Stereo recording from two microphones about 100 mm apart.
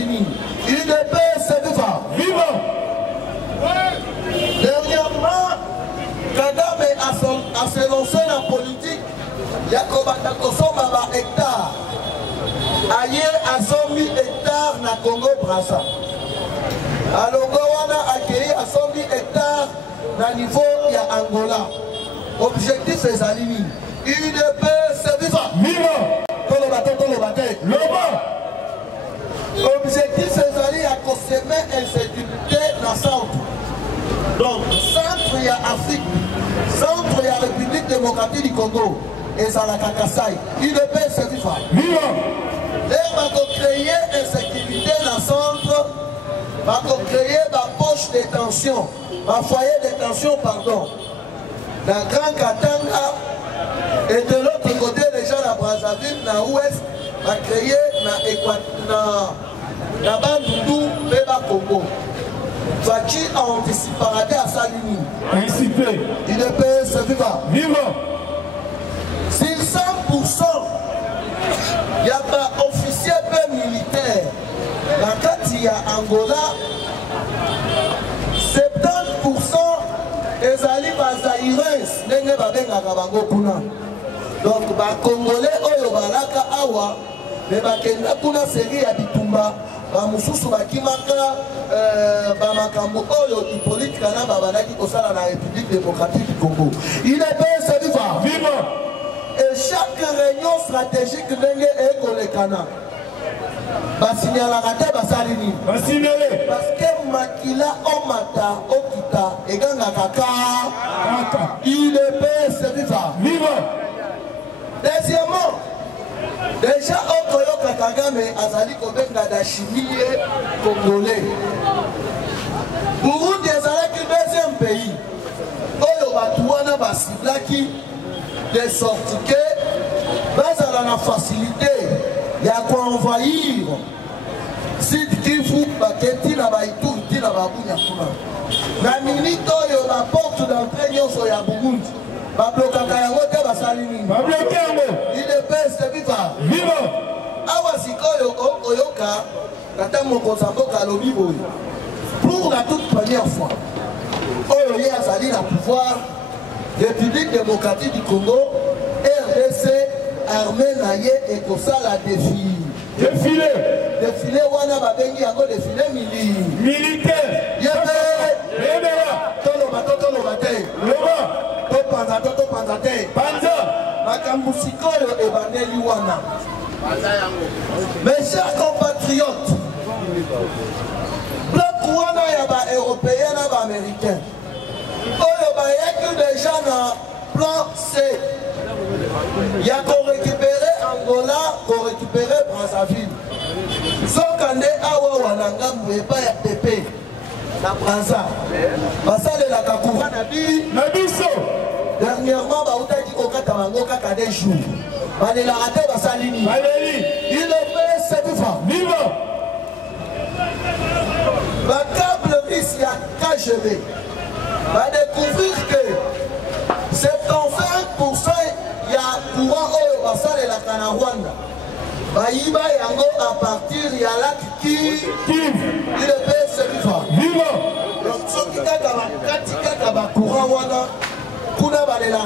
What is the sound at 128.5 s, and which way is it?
A man's voice, 15° left (ahead or behind).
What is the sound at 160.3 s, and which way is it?
Speech, 20° left (ahead or behind).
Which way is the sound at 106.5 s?
15° left (ahead or behind).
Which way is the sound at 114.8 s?
15° left (ahead or behind).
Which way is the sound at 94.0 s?
20° left (ahead or behind).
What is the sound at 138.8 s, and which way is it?
Speech, 15° left (ahead or behind).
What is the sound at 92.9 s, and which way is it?
Heart sounds, 15° left (ahead or behind).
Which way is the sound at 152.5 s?
20° left (ahead or behind).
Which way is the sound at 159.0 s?
15° left (ahead or behind).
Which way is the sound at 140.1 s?
15° left (ahead or behind).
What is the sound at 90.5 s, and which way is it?
Music, 20° left (ahead or behind).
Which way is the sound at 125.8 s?
15° left (ahead or behind).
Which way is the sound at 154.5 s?
20° left (ahead or behind).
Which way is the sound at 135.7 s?
20° left (ahead or behind).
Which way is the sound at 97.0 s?
20° left (ahead or behind).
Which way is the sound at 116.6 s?
15° left (ahead or behind).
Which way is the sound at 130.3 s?
20° left (ahead or behind).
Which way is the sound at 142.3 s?
20° left (ahead or behind).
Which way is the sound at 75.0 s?
20° left (ahead or behind).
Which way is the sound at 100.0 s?
20° left (ahead or behind).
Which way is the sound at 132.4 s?
20° left (ahead or behind).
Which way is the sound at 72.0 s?
15° left (ahead or behind).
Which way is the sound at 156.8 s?
15° left (ahead or behind).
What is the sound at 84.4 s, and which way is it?
Speech, 15° left (ahead or behind).